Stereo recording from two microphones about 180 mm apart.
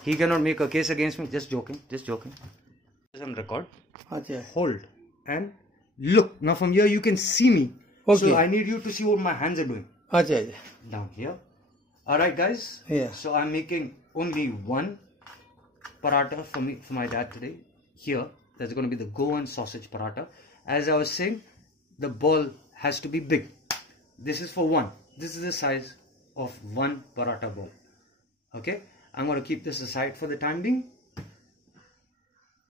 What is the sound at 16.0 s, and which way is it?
Speech, 50° left (ahead or behind).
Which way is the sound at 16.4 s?
55° left (ahead or behind).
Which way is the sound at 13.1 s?
55° left (ahead or behind).